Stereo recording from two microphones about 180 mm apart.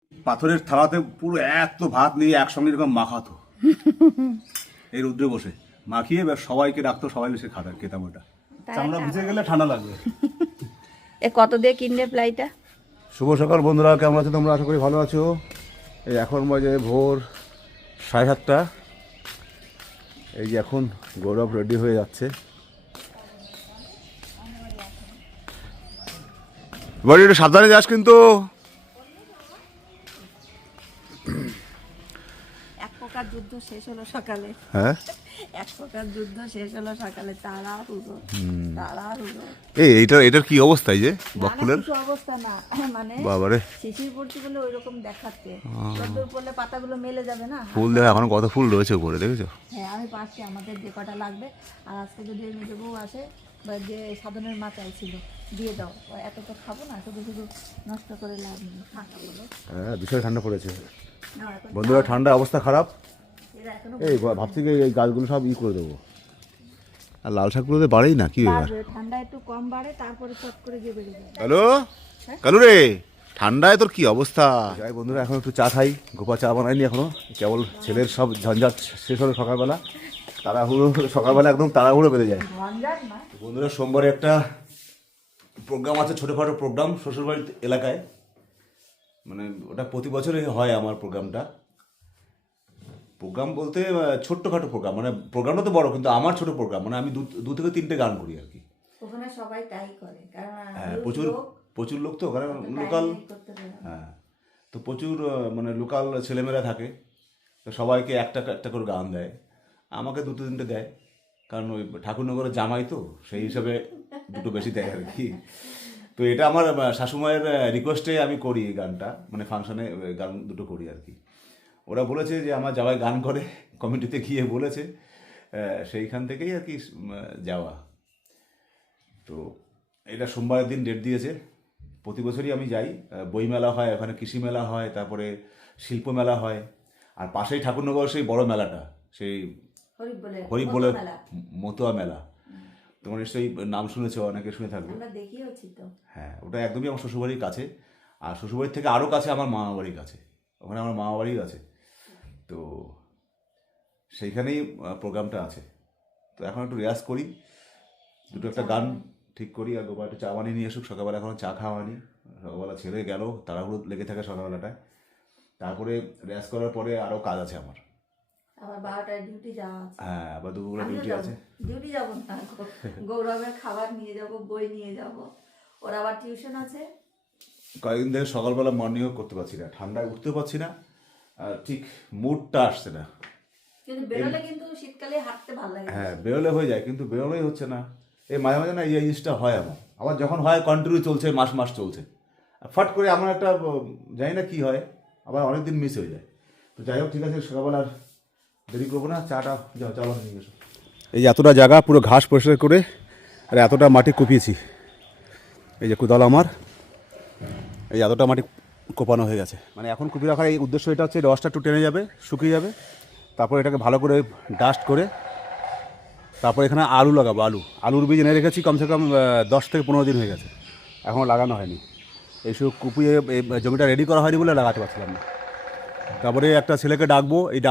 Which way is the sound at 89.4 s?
Centre (ahead or behind).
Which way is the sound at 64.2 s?
20° left (ahead or behind).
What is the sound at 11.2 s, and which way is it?
A man's voice, 5° left (ahead or behind).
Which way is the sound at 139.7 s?
10° left (ahead or behind).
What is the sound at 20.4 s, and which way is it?
A man's voice, 15° left (ahead or behind).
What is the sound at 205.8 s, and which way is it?
A man's voice, 10° left (ahead or behind).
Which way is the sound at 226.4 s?
5° left (ahead or behind).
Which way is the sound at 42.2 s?
40° right (ahead or behind).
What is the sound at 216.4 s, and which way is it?
A man's voice, 5° left (ahead or behind).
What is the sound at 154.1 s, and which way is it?
Speech, 5° left (ahead or behind).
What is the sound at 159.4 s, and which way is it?
Speech, 5° left (ahead or behind).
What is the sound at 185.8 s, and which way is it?
Speech, centre (ahead or behind).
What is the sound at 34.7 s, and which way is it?
Speech, 20° left (ahead or behind).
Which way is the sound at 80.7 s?
5° right (ahead or behind).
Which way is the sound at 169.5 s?
Centre (ahead or behind).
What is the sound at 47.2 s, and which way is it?
Speech, 15° right (ahead or behind).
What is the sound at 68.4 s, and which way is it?
Speech, 25° left (ahead or behind).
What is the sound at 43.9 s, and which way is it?
Speech, 25° right (ahead or behind).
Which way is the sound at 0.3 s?
Centre (ahead or behind).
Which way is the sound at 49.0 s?
5° right (ahead or behind).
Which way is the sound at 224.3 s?
15° left (ahead or behind).